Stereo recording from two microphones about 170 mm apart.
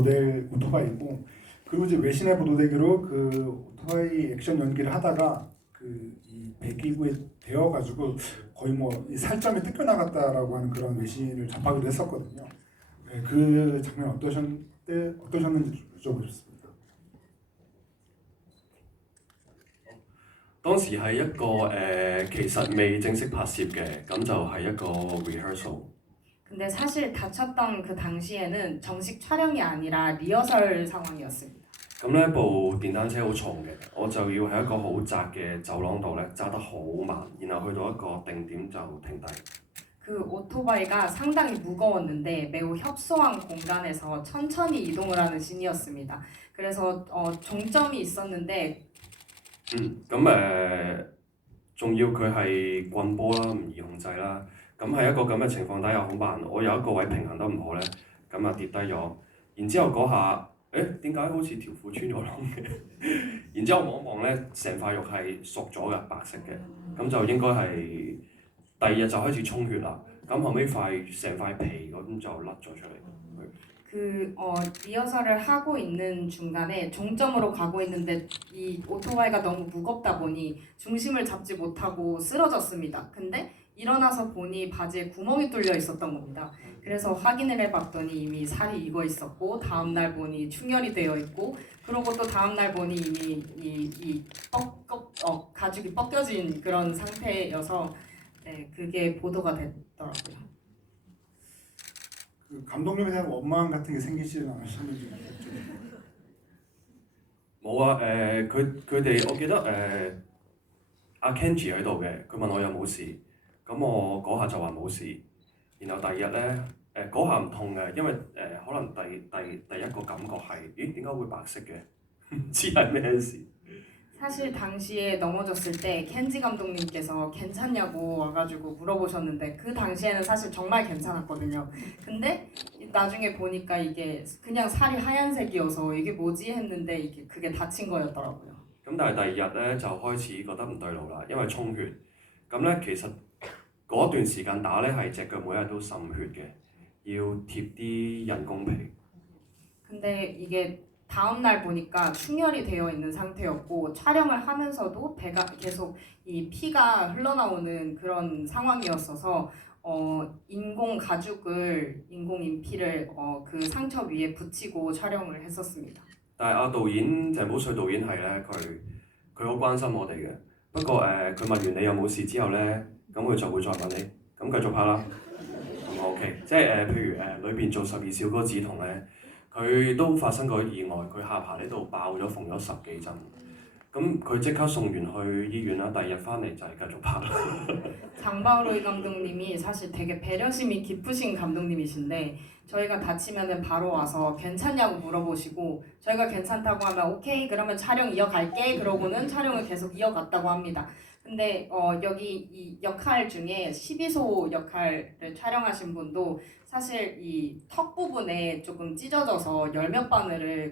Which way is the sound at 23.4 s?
45° right (ahead or behind).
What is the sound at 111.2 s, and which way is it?
A man's voice, 45° right (ahead or behind).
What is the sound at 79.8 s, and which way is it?
Speech, 45° right (ahead or behind).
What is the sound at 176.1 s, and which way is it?
Speech, 40° right (ahead or behind).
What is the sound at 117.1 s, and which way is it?
Speech, 40° right (ahead or behind).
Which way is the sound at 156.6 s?
40° right (ahead or behind).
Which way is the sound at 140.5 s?
45° right (ahead or behind).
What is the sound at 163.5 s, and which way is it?
Speech, 35° left (ahead or behind).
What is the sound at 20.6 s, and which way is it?
Speech, 45° right (ahead or behind).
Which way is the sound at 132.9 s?
40° right (ahead or behind).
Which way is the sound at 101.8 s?
75° left (ahead or behind).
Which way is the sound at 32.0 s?
45° right (ahead or behind).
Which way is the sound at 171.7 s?
40° right (ahead or behind).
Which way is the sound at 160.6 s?
40° right (ahead or behind).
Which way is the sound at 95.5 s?
45° right (ahead or behind).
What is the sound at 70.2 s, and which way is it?
Speech, 45° right (ahead or behind).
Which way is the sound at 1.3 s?
40° right (ahead or behind).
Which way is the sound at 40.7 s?
50° right (ahead or behind).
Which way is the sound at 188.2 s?
40° right (ahead or behind).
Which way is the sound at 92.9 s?
75° left (ahead or behind).